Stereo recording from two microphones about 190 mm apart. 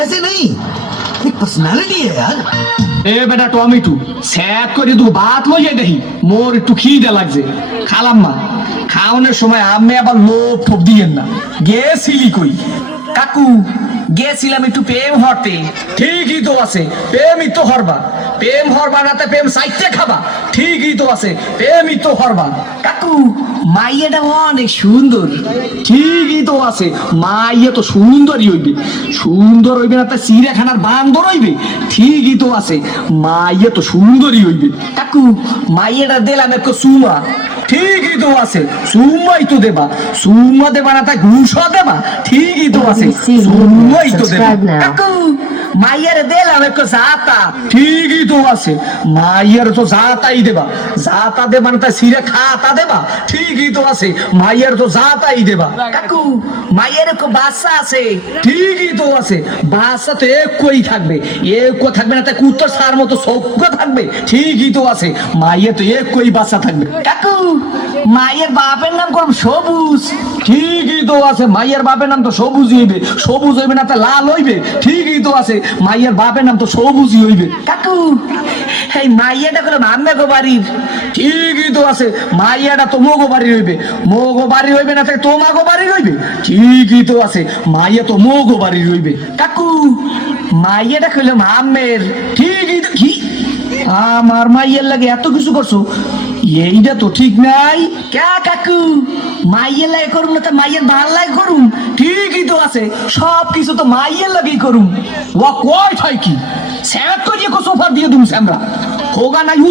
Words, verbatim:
ऐसे नहीं, एक पर्सनालिटी है यार। ए बेटा টমেটো স্যাক করে দু ভাত লইয়ে দেই, মোর একটু খিদে লাগছে। খালাম মা, খাওয়ানোর সময় আমি আবার লোভ ঠোপ দিয়েন না। গেছিলি কই? কাকু গেছিলাম একটু প্রেম হরতে। ঠিকই তো আছে, প্রেমই তো হরবা। প্রেম হরবা নাতে প্রেম সাইতে খাবা। ঠিকই তো আছে, প্রেমই তো হরবা। কাকু মাইয়াটা অনেক সুন্দর। ঠিকই তো আছে, মাইয়া তো সুন্দরই হইবে। সুন্দর হইবে না তা চিড়িয়াখানার বান্দর হইবে? ঠিকই তো আছে, মাইয়া তো সুন্দরই হইবে। কাকু মাইয়াটা দিলাম একটু সুমা। ঠিকই তো আছে, সুমাই তো দেবা। সুমা দেবা না তা ঘুষও দেবা? ঠিকই তো আছে, সুমাই তো দেবা। কাকু মাইয়ারে দিলাম একটু জাতা। ঠিকই তো আছে, মাইয়ার তো জাতাই দেবা। জাতা দেবা না তা সিরে খাতা দেবা? ঠিকই তো আছে, মাইয়ার তো জাতাই দেবা। কাকু মাইয়ার একটু বাচ্চা আছে। ঠিকই তো আছে, বাচ্চা তো একই থাকবে। একো থাকবে না তা কুত্তর সার মতো সৌক্য থাকবে? ঠিকই তো আছে, মাইয়া তো একই বাচ্চা থাকবে। কাকু মায়ের বাপের নাম করব সবুজ। ঠিকই তো আছে, মায়ের বাপের নাম তো সবুজই হইবে। সবুজ হইবে না তা লাল হইবে? ঠিকই তো আছে, মায়ের বাপের নাম তো সবুজই হইবে। কাকু এই মাইয়াটা করলাম আম্মা বাড়ির। ঠিকই তো আছে, মাইয়াটা তো মোগো বাড়ি হইবে। মোগো বাড়ি হইবে না তো মাগো বাড়ি হইবে? ঠিকই তো আছে, মাইয়া তো মোগো বাড়ি হইবে। কাকু মাইয়াটা করলাম আম্মের। ঠিকই তো। কি আমার মাইয়ের লাগে এত কিছু করছো? এইটা তো ঠিক নাই। কে কাকু মাইয়ের লাগে করুম না তা মাইয়ের ভাল লাগে করুম? ঠিকই তো আছে, সব কিছু তো মাইয়ের লাগেই করুম। ও কয় ঠাই কি স্যাক করিয়ে কো সোফা দিয়ে দুম স্যামরা হোগা নাই।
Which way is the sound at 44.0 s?
60° left (ahead or behind).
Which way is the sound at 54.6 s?
50° left (ahead or behind).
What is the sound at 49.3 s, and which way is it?
A man's voice, 40° left (ahead or behind).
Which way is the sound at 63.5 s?
55° left (ahead or behind).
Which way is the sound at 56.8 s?
50° left (ahead or behind).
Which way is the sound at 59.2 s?
55° left (ahead or behind).